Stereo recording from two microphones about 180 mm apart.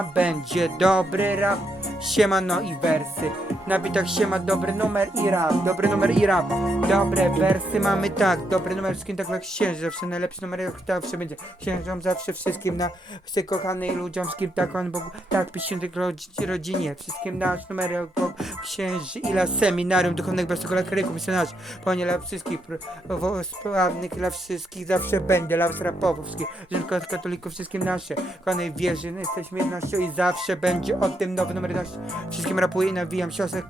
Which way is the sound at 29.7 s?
15° right (ahead or behind).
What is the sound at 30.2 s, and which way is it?
Music, centre (ahead or behind).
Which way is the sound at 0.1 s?
5° right (ahead or behind).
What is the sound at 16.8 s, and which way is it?
Music, 5° right (ahead or behind).